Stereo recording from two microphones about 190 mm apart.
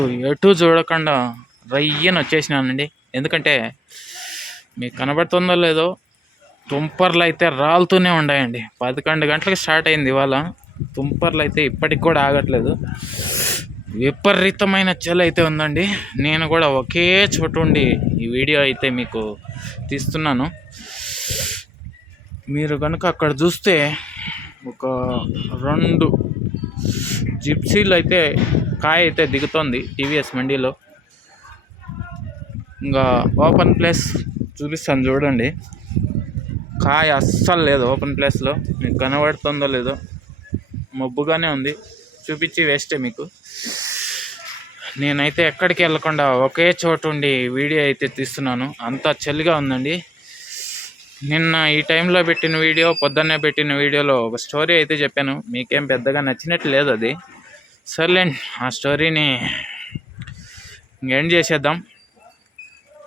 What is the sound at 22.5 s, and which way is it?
Speech, 10° left (ahead or behind).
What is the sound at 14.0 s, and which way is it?
Speech, centre (ahead or behind).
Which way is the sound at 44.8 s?
Centre (ahead or behind).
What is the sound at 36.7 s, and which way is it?
Speech, 20° right (ahead or behind).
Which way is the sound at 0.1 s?
Centre (ahead or behind).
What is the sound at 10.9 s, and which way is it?
Speech, 15° left (ahead or behind).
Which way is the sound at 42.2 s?
20° right (ahead or behind).